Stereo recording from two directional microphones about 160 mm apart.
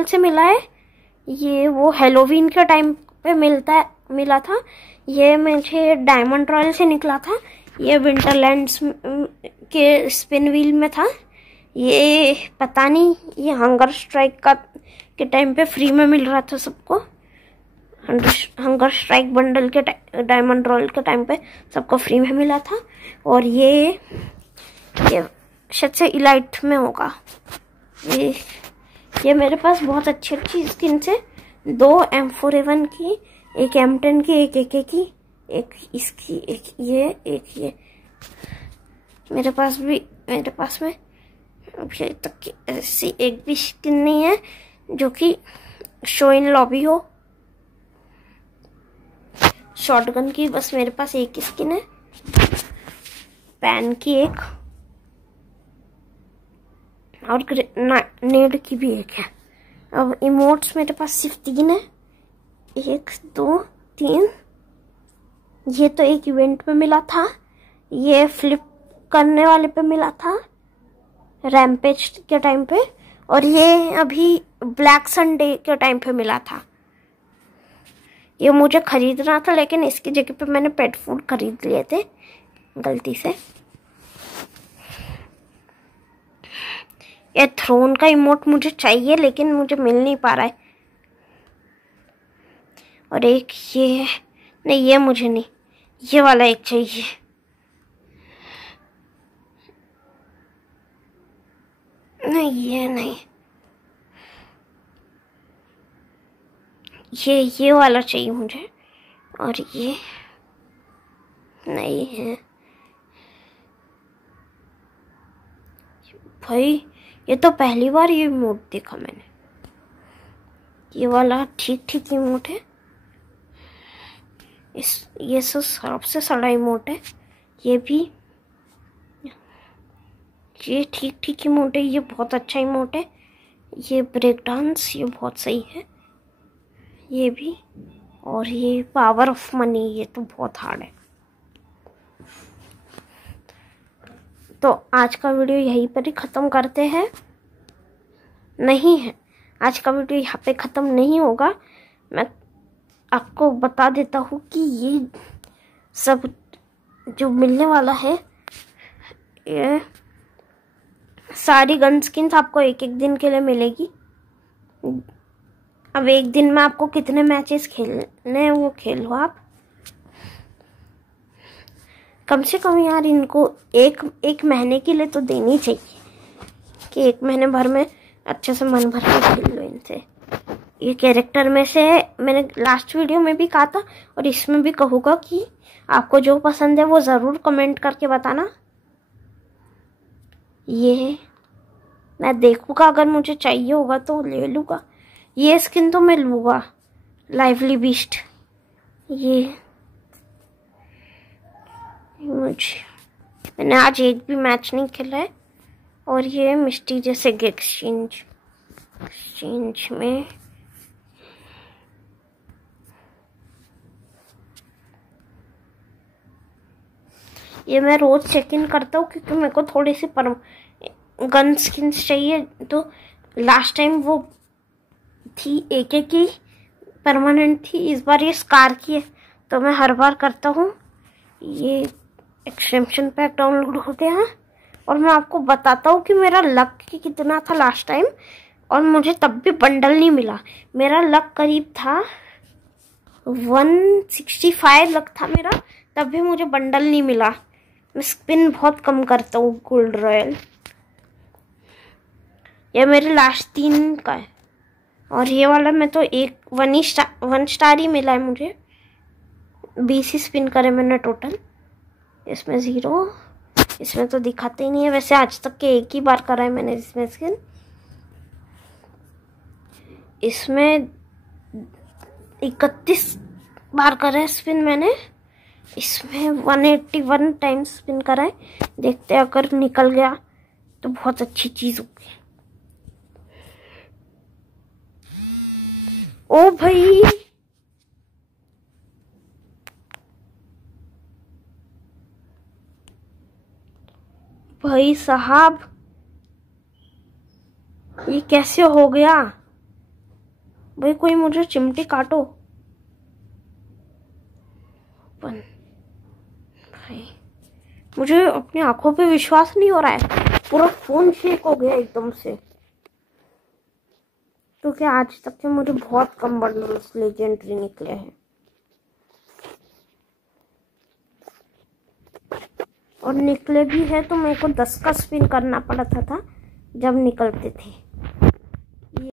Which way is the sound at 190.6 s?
5° right (ahead or behind).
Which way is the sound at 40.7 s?
5° right (ahead or behind).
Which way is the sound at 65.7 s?
20° right (ahead or behind).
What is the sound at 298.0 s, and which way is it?
A woman's voice, 10° right (ahead or behind).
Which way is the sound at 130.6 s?
Centre (ahead or behind).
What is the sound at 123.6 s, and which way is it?
Snort, centre (ahead or behind).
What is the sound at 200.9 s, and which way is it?
Owl, 5° right (ahead or behind).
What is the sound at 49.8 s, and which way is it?
A woman's voice, 40° left (ahead or behind).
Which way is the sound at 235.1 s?
15° right (ahead or behind).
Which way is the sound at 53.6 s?
10° right (ahead or behind).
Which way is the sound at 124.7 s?
Centre (ahead or behind).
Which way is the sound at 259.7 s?
5° right (ahead or behind).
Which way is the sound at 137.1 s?
Centre (ahead or behind).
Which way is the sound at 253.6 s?
5° left (ahead or behind).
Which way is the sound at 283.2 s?
5° right (ahead or behind).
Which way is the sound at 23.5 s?
10° right (ahead or behind).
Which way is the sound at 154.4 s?
20° right (ahead or behind).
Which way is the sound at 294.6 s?
5° right (ahead or behind).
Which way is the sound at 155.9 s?
5° right (ahead or behind).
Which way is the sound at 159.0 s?
10° right (ahead or behind).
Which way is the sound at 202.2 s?
5° right (ahead or behind).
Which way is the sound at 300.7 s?
10° right (ahead or behind).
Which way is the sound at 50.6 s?
5° right (ahead or behind).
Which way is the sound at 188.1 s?
10° right (ahead or behind).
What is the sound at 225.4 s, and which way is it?
A woman's voice, 10° right (ahead or behind).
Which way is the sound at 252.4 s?
Centre (ahead or behind).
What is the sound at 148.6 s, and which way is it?
A woman's voice, 5° right (ahead or behind).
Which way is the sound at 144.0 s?
5° right (ahead or behind).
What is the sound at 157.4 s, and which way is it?
A child's voice, 20° right (ahead or behind).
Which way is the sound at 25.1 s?
5° right (ahead or behind).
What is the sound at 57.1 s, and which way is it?
A woman's voice, 10° right (ahead or behind).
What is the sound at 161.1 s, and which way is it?
A woman's voice, 10° right (ahead or behind).